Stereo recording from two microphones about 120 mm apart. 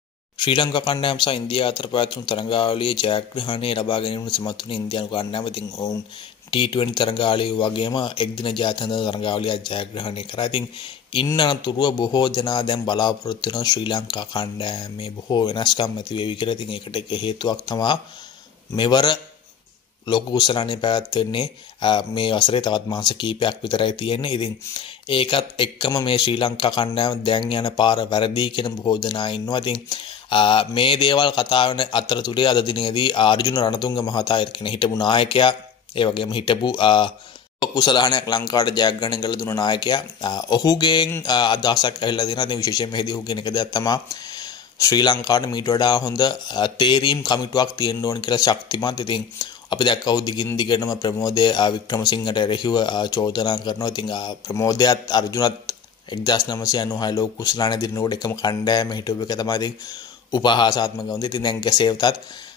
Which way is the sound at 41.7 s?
40° left (ahead or behind).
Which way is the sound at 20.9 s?
40° left (ahead or behind).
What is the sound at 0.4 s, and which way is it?
A man's voice, 45° left (ahead or behind).